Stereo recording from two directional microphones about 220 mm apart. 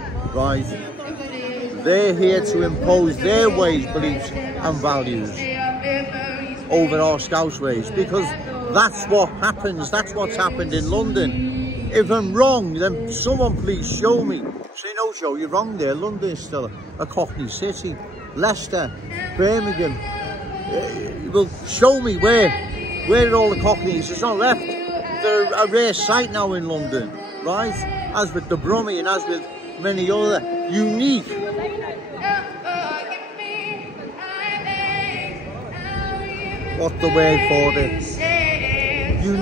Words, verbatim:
right? They're here to impose their ways, beliefs and values over our Scouse ways, because that's what happens. That's what's happened in London. If I'm wrong, then someone please show me. Say, no, Joe, you're wrong there. London is still a Cockney city. Leicester, Birmingham. Uh, well, show me where, where are all the Cockneys? It's not left. They're a rare sight now in London, right? As with the Brummie and as with many other unique what the word for this?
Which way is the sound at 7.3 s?
10° right (ahead or behind).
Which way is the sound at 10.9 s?
20° right (ahead or behind).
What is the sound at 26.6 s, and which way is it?
Speech, 25° right (ahead or behind).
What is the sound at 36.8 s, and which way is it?
A man's voice, 10° right (ahead or behind).